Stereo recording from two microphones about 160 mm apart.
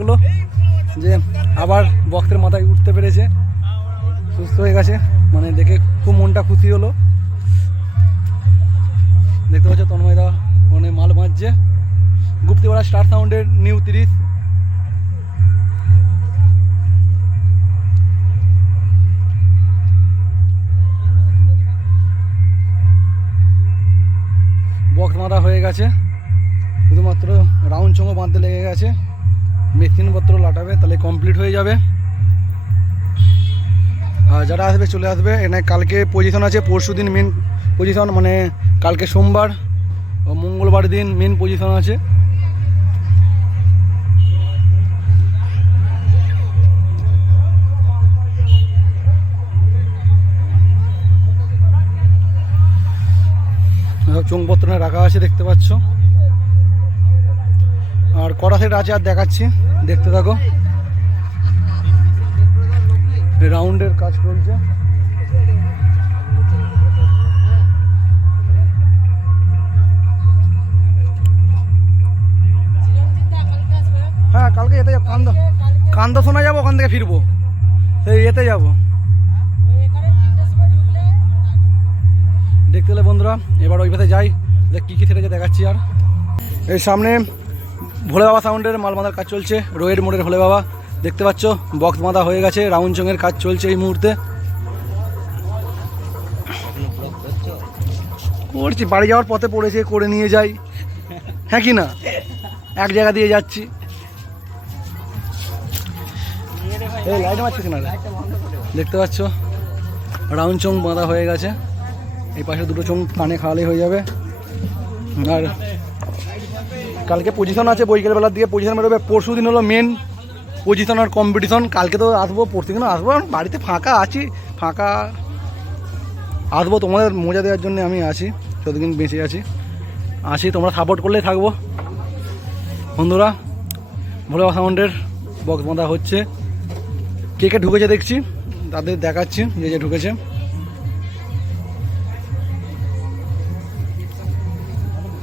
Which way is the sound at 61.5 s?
75° right (ahead or behind).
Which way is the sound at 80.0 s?
40° right (ahead or behind).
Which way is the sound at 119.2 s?
15° right (ahead or behind).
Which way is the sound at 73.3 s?
45° right (ahead or behind).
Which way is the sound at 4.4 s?
25° right (ahead or behind).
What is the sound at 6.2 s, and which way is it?
Speech, 20° right (ahead or behind).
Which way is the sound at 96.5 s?
Centre (ahead or behind).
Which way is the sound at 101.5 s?
15° right (ahead or behind).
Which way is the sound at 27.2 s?
30° right (ahead or behind).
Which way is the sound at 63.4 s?
Centre (ahead or behind).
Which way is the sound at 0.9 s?
25° right (ahead or behind).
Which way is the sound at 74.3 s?
Centre (ahead or behind).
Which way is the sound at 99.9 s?
20° right (ahead or behind).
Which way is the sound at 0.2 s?
70° right (ahead or behind).